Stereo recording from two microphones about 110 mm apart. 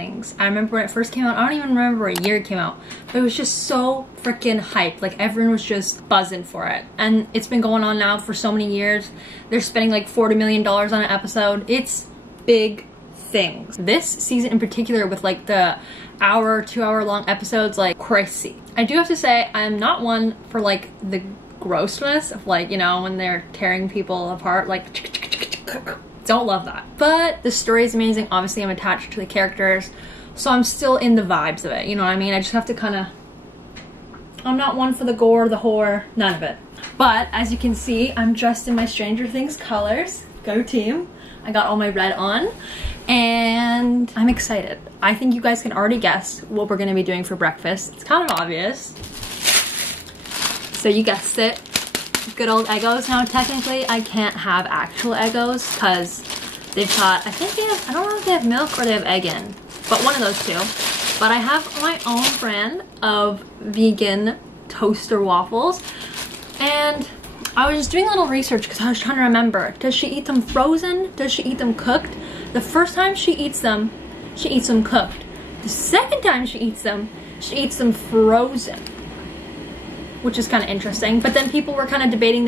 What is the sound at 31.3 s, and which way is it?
Speech, centre (ahead or behind).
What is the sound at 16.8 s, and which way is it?
A woman's voice, 10° right (ahead or behind).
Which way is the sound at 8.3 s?
20° right (ahead or behind).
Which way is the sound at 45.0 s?
5° right (ahead or behind).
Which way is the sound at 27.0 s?
10° right (ahead or behind).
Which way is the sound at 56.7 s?
5° right (ahead or behind).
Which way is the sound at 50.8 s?
15° right (ahead or behind).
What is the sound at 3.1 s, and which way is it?
A woman's voice, 15° right (ahead or behind).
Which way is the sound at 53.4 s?
15° left (ahead or behind).